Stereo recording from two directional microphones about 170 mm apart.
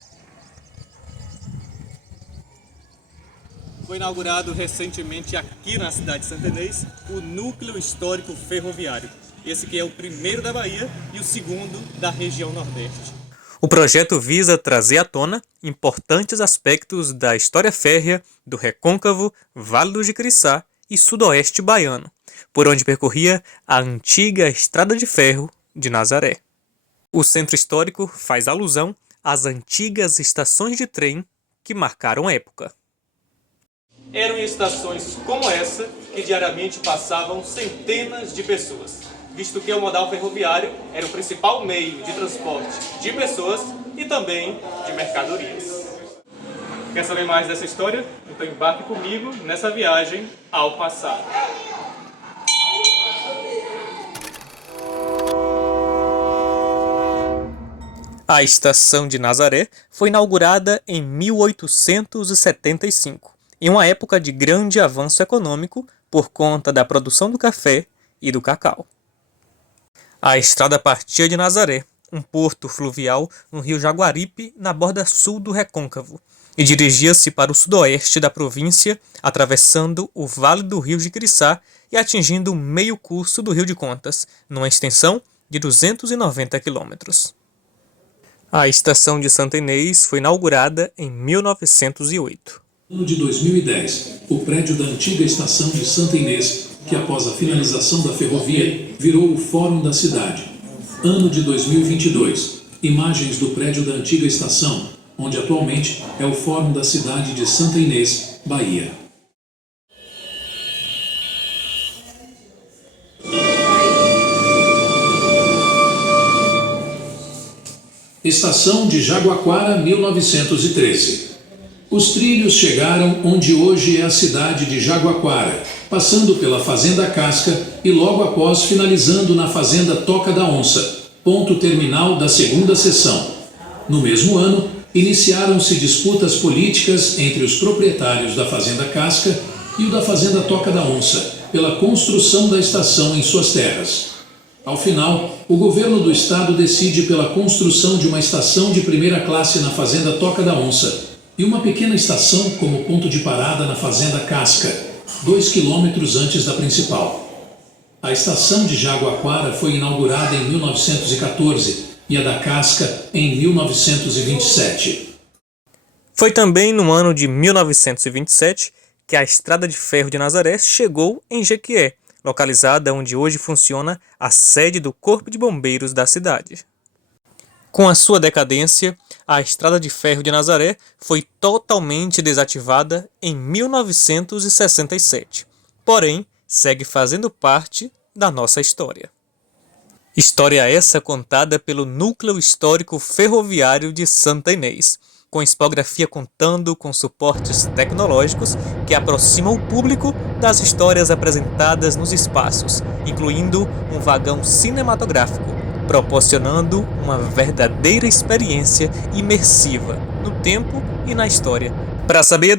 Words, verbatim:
Foi inaugurado recentemente aqui na cidade de Santa Inês o Núcleo Histórico Ferroviário. Esse que é o primeiro da Bahia e o segundo da região Nordeste. O projeto visa trazer à tona importantes aspectos da história férrea do Recôncavo, Vale do Jiquiriçá e Sudoeste baiano, por onde percorria a antiga Estrada de Ferro de Nazaré. O centro histórico faz alusão às antigas estações de trem que marcaram a época. Eram estações como essa que diariamente passavam centenas de pessoas, visto que o modal ferroviário era o principal meio de transporte de pessoas e também de mercadorias. Quer saber mais dessa história? Então embarque comigo nessa viagem ao passado. A estação de Nazaré foi inaugurada em mil oitocentos e setenta e cinco, em uma época de grande avanço econômico por conta da produção do café e do cacau. A estrada partia de Nazaré, um porto fluvial no rio Jaguaripe, na borda sul do Recôncavo, e dirigia-se para o sudoeste da província, atravessando o vale do rio Jiquiriçá e atingindo o meio curso do Rio de Contas, numa extensão de duzentos e noventa quilômetros. A estação de Santa Inês foi inaugurada em mil novecentos e oito. No ano de dois mil e dez, o prédio da antiga estação de Santa Inês, que após a finalização da ferrovia, virou o Fórum da cidade. Ano de dois mil e vinte e dois, imagens do prédio da antiga estação, onde atualmente é o Fórum da cidade de Santa Inês, Bahia. Estação de Jaguaquara, mil novecentos e treze. Os trilhos chegaram onde hoje é a cidade de Jaguaquara, passando pela Fazenda Casca e logo após finalizando na Fazenda Toca da Onça, ponto terminal da segunda seção. No mesmo ano, iniciaram-se disputas políticas entre os proprietários da Fazenda Casca e o da Fazenda Toca da Onça, pela construção da estação em suas terras. Ao final, o governo do estado decide pela construção de uma estação de primeira classe na Fazenda Toca da Onça, e uma pequena estação como ponto de parada na Fazenda Casca, dois quilômetros antes da principal. A estação de Jaguaquara foi inaugurada em mil novecentos e quatorze e a da Casca em mil novecentos e vinte e sete. Foi também no ano de mil novecentos e vinte e sete que a Estrada de Ferro de Nazaré chegou em Jequié, localizada onde hoje funciona a sede do Corpo de Bombeiros da cidade. Com a sua decadência, a Estrada de Ferro de Nazaré foi totalmente desativada em mil novecentos e sessenta e sete, porém segue fazendo parte da nossa história. História essa contada pelo Núcleo Histórico Ferroviário de Santa Inês, com expografia contando com suportes tecnológicos que aproximam o público das histórias apresentadas nos espaços, incluindo um vagão cinematográfico, proporcionando uma verdadeira experiência imersiva no tempo e na história. Para saber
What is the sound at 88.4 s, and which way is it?
Speech, 25° left (ahead or behind).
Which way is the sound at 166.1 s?
25° left (ahead or behind).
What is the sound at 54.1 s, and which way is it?
Sewing machine, centre (ahead or behind).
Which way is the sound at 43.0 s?
5° right (ahead or behind).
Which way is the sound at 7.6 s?
30° left (ahead or behind).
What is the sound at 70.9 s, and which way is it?
Speech, 20° left (ahead or behind).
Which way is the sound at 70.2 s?
20° left (ahead or behind).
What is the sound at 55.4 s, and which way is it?
Train, 45° right (ahead or behind).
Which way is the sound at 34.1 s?
Centre (ahead or behind).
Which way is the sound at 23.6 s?
15° left (ahead or behind).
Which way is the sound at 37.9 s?
5° right (ahead or behind).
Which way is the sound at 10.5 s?
25° left (ahead or behind).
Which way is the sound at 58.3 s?
30° left (ahead or behind).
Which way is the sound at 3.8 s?
25° left (ahead or behind).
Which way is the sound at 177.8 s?
25° left (ahead or behind).